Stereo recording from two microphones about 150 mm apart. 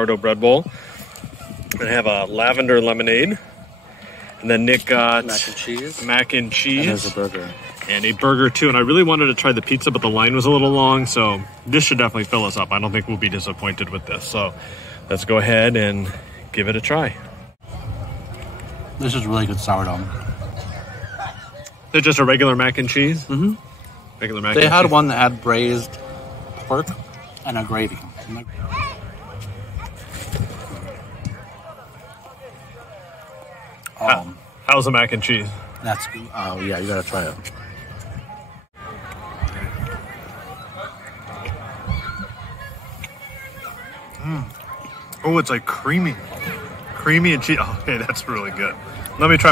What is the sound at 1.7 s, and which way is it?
Speech, 20° left (ahead or behind).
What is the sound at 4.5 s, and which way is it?
Speech, 15° left (ahead or behind).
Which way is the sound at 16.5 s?
25° left (ahead or behind).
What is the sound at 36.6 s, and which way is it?
Speech, 20° left (ahead or behind).